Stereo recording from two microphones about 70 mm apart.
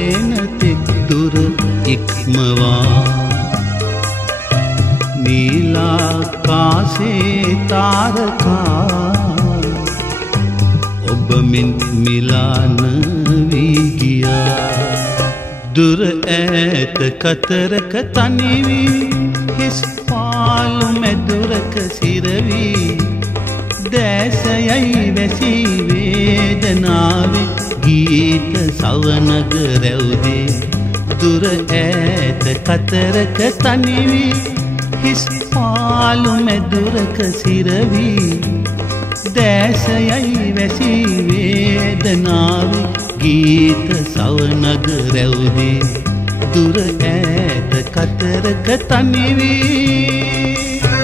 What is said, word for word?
නැති දුර ඉක්මවා නීලාකාසේ තාරකා ඔබ මින් මිලාන වී ගියා දුර ඈත කතරක තනි වී හිස් පාළු මැදුරක සිරවි දැසයයි වැසි වේදනාවේ ගීත සවනග රැවුදේ දුර ඈත කතරක තනි වී හිස් පාළු මැදුරක සිරවි දැසයයි වැසි වේදනාවේ ගීත සවනග රැවුදේ දුර ඈත කතරක තනි වී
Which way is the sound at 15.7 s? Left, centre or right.
Centre.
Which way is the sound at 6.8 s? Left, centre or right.
Centre.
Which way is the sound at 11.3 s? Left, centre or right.
Left.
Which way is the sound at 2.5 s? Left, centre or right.
Left.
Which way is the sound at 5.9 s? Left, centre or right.
Left.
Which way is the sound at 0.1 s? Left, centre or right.
Left.